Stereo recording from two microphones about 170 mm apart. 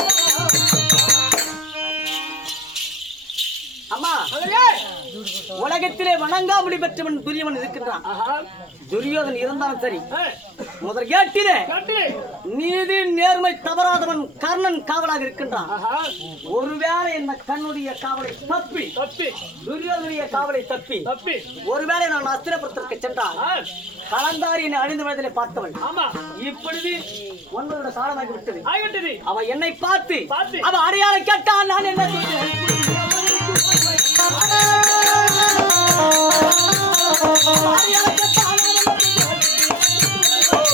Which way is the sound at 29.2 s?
10° right (ahead or behind).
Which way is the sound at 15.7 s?
20° right (ahead or behind).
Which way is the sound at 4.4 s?
20° right (ahead or behind).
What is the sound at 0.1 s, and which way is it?
Music, 5° right (ahead or behind).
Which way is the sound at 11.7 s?
20° right (ahead or behind).